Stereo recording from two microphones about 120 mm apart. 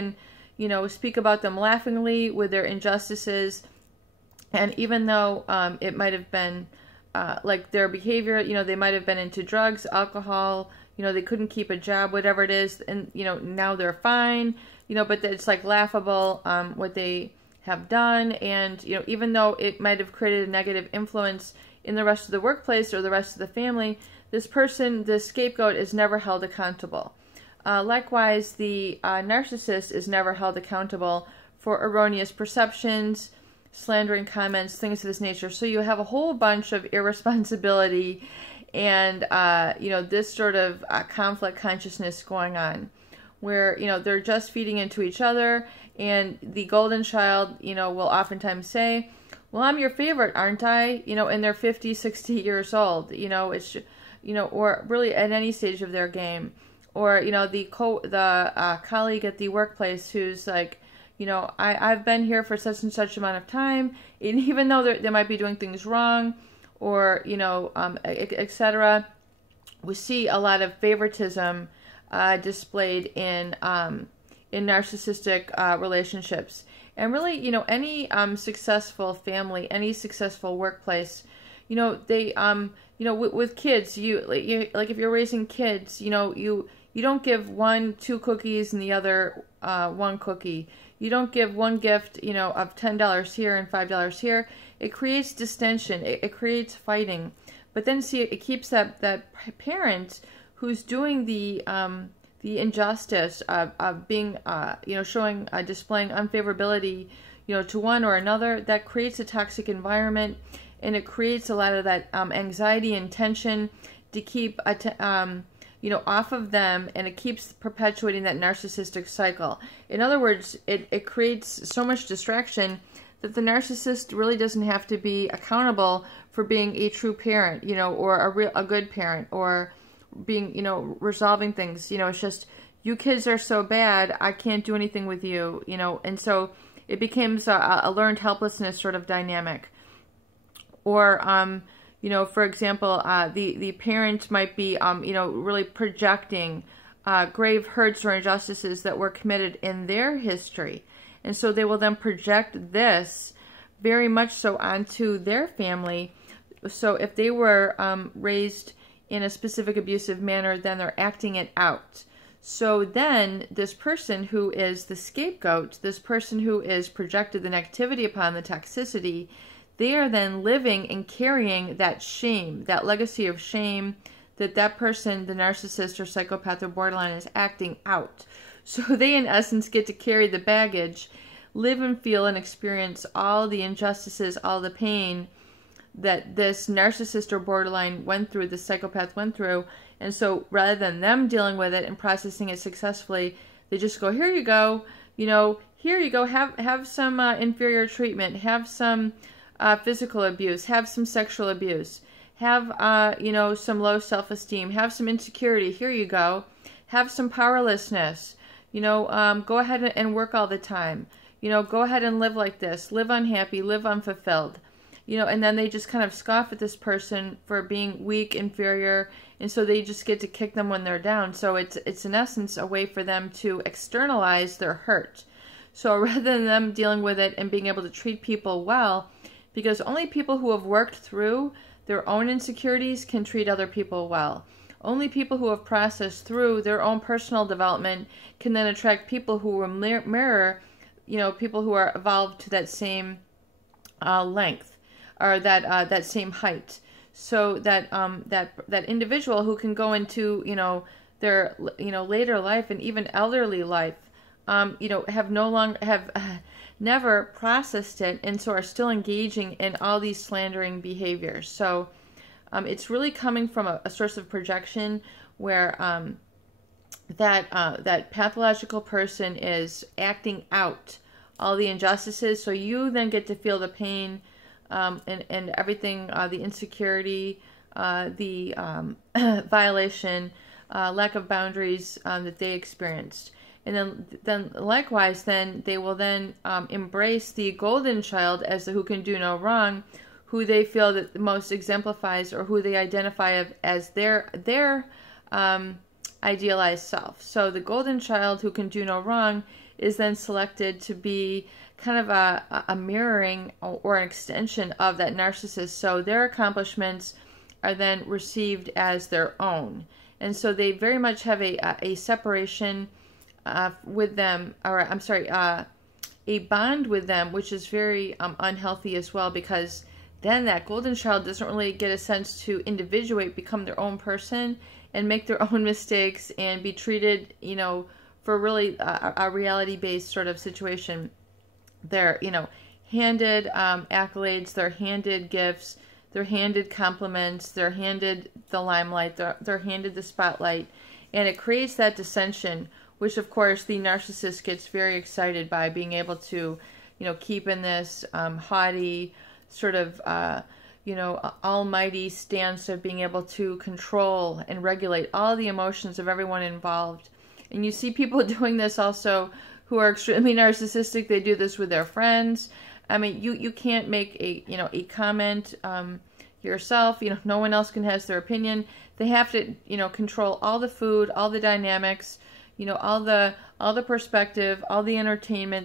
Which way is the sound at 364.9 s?
25° right (ahead or behind).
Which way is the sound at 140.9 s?
20° right (ahead or behind).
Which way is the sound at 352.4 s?
20° right (ahead or behind).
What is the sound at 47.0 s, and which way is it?
Speech, 20° right (ahead or behind).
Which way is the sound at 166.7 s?
25° right (ahead or behind).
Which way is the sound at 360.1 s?
40° right (ahead or behind).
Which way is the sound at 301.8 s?
25° right (ahead or behind).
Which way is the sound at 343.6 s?
25° right (ahead or behind).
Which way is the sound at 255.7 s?
25° right (ahead or behind).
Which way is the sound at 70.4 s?
25° right (ahead or behind).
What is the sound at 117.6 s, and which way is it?
Speech, 25° right (ahead or behind).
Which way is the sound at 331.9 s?
25° right (ahead or behind).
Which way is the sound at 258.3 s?
25° right (ahead or behind).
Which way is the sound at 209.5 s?
25° right (ahead or behind).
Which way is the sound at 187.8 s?
25° right (ahead or behind).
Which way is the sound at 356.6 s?
20° right (ahead or behind).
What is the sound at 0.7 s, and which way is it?
Speech, 20° right (ahead or behind).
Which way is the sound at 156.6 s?
15° right (ahead or behind).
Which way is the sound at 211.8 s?
25° right (ahead or behind).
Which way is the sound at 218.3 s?
25° right (ahead or behind).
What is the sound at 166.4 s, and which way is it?
Speech, 40° right (ahead or behind).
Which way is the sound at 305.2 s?
25° right (ahead or behind).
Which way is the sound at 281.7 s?
25° right (ahead or behind).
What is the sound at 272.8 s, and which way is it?
Speech, 25° right (ahead or behind).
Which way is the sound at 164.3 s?
20° right (ahead or behind).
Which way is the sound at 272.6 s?
40° right (ahead or behind).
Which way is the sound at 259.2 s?
50° right (ahead or behind).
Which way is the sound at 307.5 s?
25° right (ahead or behind).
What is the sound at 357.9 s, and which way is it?
A woman's voice, 25° right (ahead or behind).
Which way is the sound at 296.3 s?
25° right (ahead or behind).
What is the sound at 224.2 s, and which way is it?
Speech, 25° right (ahead or behind).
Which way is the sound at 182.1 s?
25° right (ahead or behind).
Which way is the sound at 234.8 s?
30° right (ahead or behind).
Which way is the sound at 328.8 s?
25° right (ahead or behind).